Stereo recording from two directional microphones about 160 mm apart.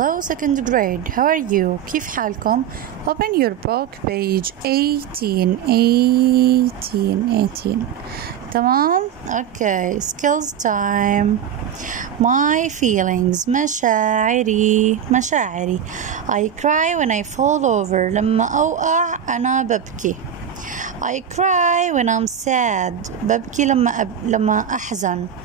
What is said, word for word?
Hello second grade, how are you? كيف حالكم? Open your book page eighteen eighteen eighteen. تمام؟ Okay, skills time. My feelings, مشاعري مشاعري. I cry when I fall over. لما أوقع أنا ببكي. I cry when I'm sad. ببكي لما أب... لما أحزن.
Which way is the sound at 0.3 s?
55° right (ahead or behind).